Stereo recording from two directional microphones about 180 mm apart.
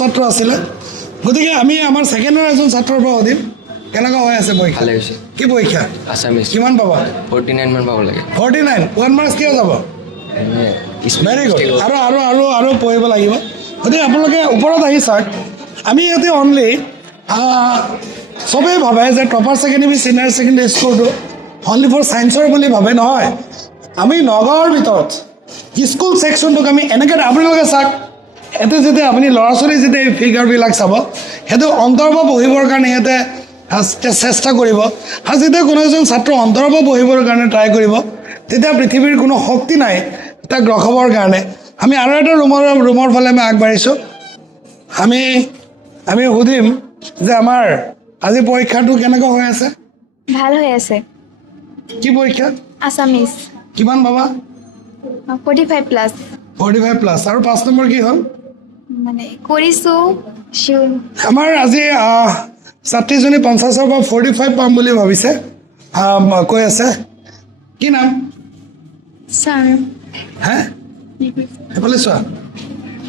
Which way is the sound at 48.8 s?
35° right (ahead or behind).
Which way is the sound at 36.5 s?
Centre (ahead or behind).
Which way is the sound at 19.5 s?
25° right (ahead or behind).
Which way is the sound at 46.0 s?
15° right (ahead or behind).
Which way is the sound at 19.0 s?
10° right (ahead or behind).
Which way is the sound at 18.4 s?
25° right (ahead or behind).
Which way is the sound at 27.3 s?
Centre (ahead or behind).